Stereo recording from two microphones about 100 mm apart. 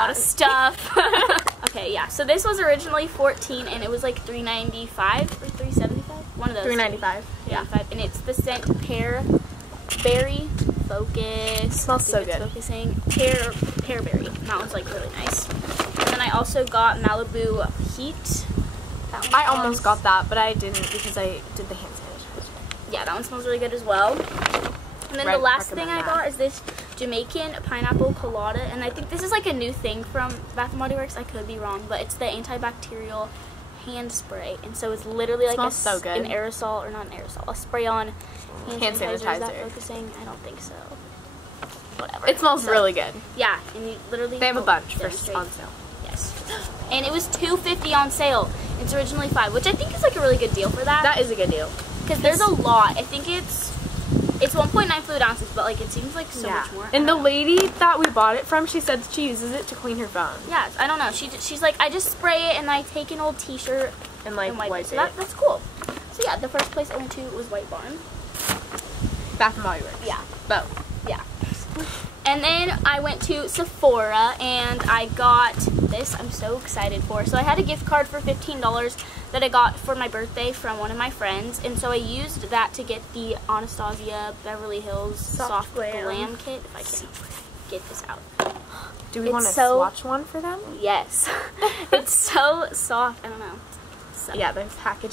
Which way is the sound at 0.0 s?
Centre (ahead or behind).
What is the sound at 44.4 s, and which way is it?
A woman's voice, 10° left (ahead or behind).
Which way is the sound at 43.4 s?
5° right (ahead or behind).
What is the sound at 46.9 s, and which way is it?
Speech, 5° right (ahead or behind).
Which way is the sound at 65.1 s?
20° right (ahead or behind).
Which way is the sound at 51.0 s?
10° left (ahead or behind).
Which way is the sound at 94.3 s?
5° left (ahead or behind).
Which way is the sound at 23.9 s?
5° right (ahead or behind).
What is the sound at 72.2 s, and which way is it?
A woman's voice, 5° right (ahead or behind).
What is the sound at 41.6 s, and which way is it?
Insect, 5° right (ahead or behind).